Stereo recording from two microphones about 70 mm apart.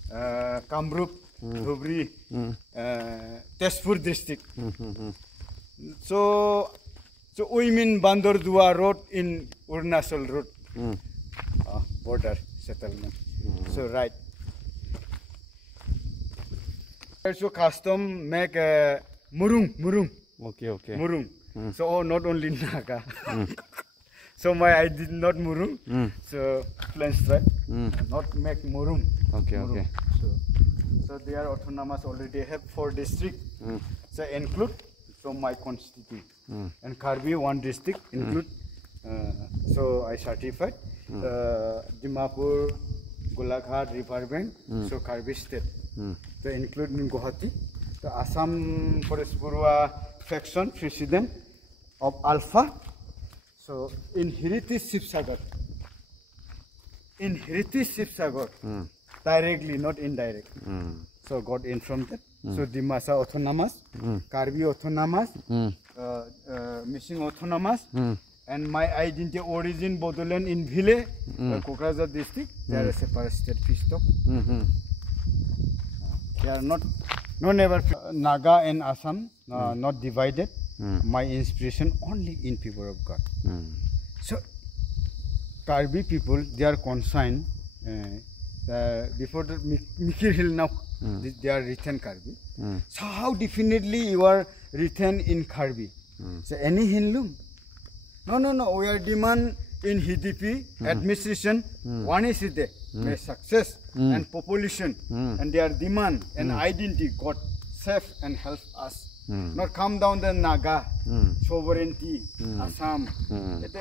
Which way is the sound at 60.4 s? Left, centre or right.
Right.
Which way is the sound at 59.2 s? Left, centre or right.
Right.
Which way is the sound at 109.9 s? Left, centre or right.
Centre.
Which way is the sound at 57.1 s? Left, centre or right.
Centre.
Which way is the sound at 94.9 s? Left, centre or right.
Right.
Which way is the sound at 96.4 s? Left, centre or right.
Right.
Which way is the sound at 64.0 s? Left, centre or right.
Right.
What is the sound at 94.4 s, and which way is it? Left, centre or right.
Speech, right.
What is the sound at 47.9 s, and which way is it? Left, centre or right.
Speech, right.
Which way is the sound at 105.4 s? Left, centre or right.
Centre.